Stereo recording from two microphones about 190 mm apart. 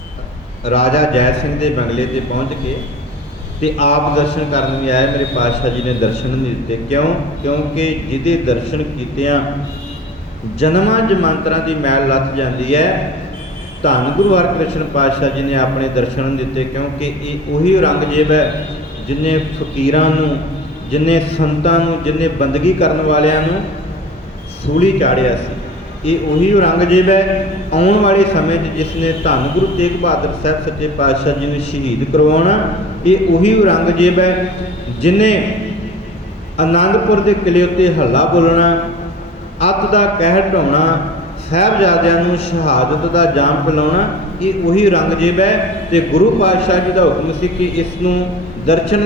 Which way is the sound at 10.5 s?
30° left (ahead or behind).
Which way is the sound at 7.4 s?
30° left (ahead or behind).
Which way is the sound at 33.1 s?
30° left (ahead or behind).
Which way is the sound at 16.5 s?
30° left (ahead or behind).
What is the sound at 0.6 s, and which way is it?
A man's voice, 30° left (ahead or behind).